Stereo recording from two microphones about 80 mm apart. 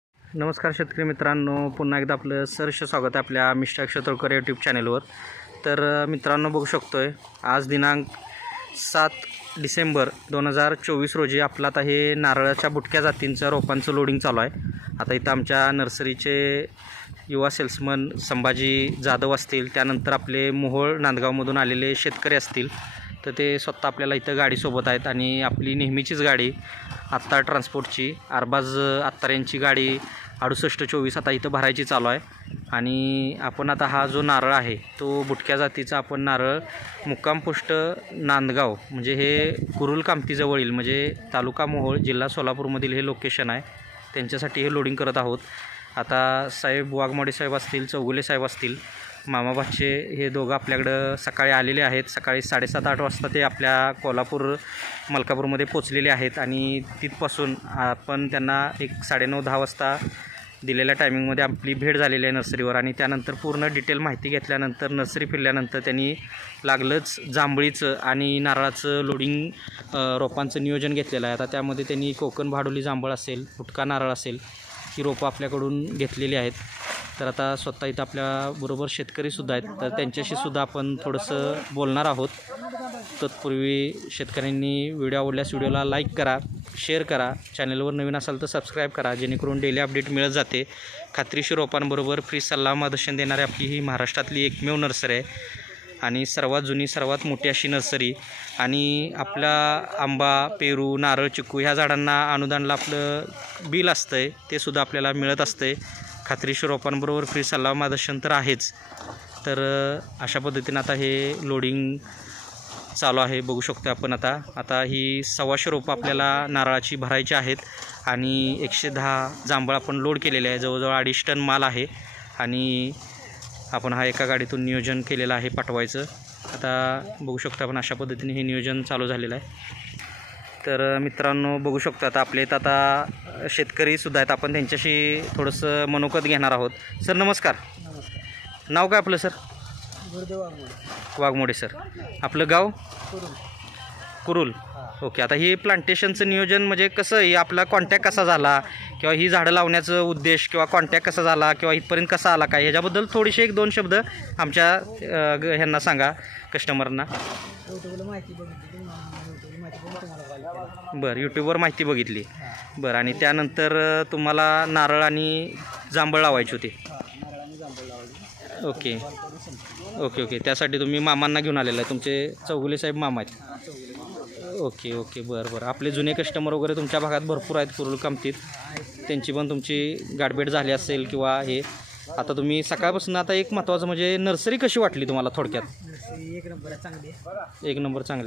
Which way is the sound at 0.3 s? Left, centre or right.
Right.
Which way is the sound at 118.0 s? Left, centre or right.
Right.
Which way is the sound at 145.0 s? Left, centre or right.
Right.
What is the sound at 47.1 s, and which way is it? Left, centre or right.
Speech, right.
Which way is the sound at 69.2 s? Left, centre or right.
Centre.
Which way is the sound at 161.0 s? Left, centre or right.
Right.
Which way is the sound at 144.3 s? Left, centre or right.
Right.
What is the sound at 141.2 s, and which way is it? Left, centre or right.
Speech, right.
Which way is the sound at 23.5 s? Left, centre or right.
Right.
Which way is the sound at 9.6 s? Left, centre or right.
Right.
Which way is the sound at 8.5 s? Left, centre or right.
Right.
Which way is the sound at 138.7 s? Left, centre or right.
Right.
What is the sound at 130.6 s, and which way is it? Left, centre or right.
Speech, right.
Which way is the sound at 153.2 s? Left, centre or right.
Right.